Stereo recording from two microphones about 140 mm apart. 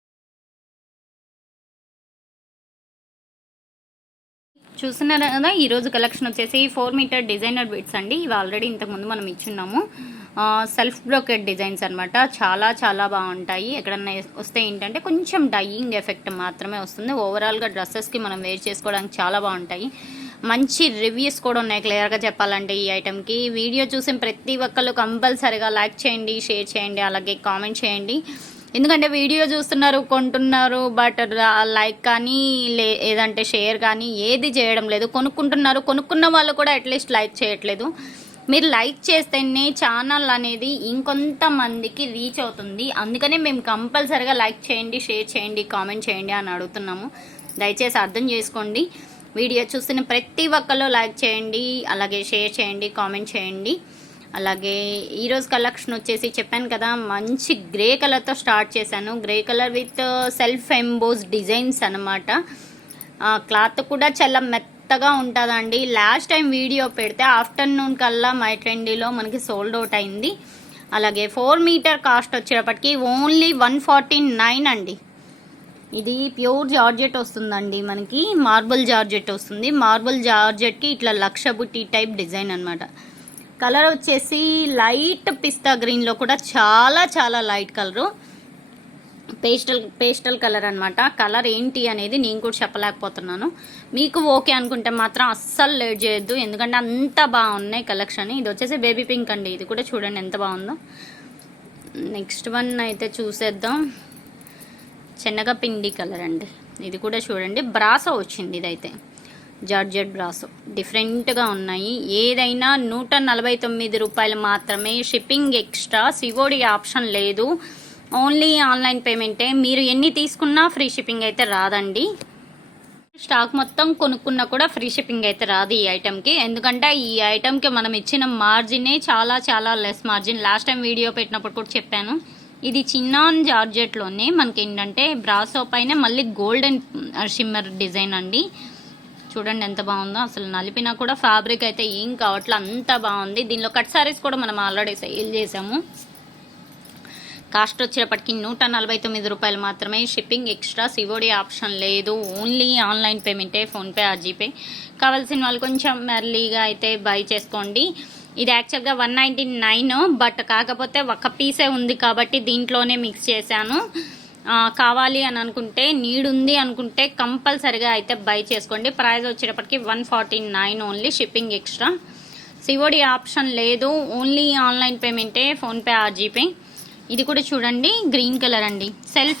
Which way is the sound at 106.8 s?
Centre (ahead or behind).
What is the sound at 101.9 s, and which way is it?
A woman's voice, 5° left (ahead or behind).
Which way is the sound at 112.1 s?
Centre (ahead or behind).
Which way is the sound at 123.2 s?
Centre (ahead or behind).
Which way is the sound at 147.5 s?
Centre (ahead or behind).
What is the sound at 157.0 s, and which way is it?
A woman's voice, 5° left (ahead or behind).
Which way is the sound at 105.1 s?
Centre (ahead or behind).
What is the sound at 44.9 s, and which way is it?
A woman's voice, 5° left (ahead or behind).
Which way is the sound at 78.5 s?
Centre (ahead or behind).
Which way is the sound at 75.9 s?
20° right (ahead or behind).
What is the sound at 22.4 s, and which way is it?
A woman's voice, centre (ahead or behind).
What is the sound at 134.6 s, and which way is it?
A woman's voice, 5° left (ahead or behind).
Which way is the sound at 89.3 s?
30° left (ahead or behind).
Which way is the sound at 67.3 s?
Centre (ahead or behind).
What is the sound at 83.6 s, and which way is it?
A woman's voice, 15° right (ahead or behind).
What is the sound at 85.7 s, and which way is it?
A woman's voice, centre (ahead or behind).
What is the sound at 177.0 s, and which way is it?
A woman's voice, 10° left (ahead or behind).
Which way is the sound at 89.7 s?
25° left (ahead or behind).